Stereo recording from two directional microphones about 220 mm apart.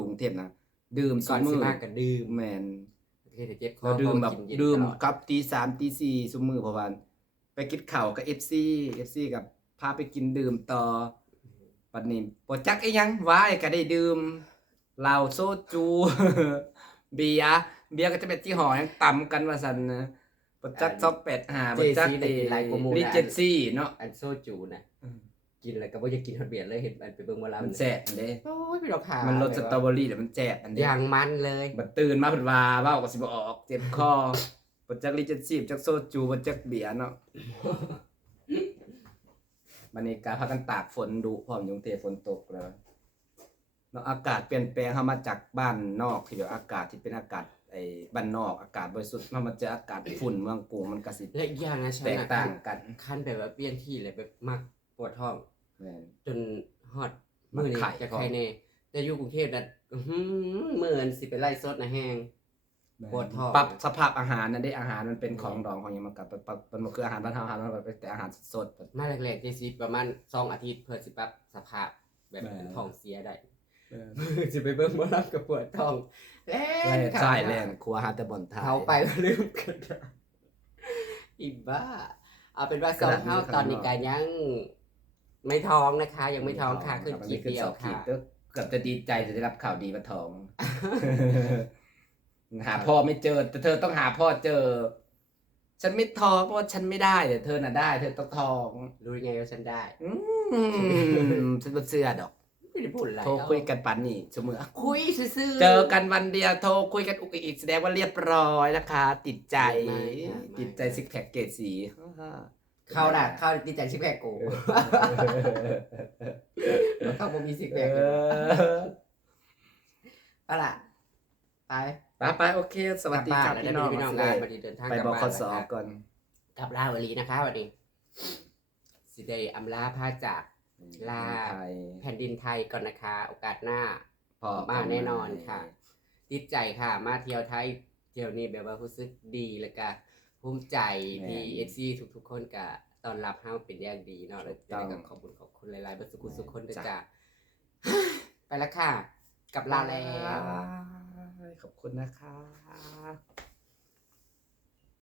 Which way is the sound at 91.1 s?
Centre (ahead or behind).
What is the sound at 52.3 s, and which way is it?
Speech, centre (ahead or behind).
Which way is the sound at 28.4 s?
15° left (ahead or behind).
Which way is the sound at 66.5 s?
Centre (ahead or behind).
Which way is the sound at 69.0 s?
20° left (ahead or behind).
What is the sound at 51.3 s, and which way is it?
Speech, 20° left (ahead or behind).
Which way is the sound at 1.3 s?
15° left (ahead or behind).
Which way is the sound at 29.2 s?
Centre (ahead or behind).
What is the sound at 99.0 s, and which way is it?
Speech, 15° left (ahead or behind).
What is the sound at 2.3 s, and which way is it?
Speech, centre (ahead or behind).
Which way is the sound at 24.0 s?
15° left (ahead or behind).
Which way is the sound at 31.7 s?
Centre (ahead or behind).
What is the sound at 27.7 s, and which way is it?
Speech, centre (ahead or behind).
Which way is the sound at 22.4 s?
15° left (ahead or behind).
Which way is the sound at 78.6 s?
15° left (ahead or behind).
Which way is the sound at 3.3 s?
15° left (ahead or behind).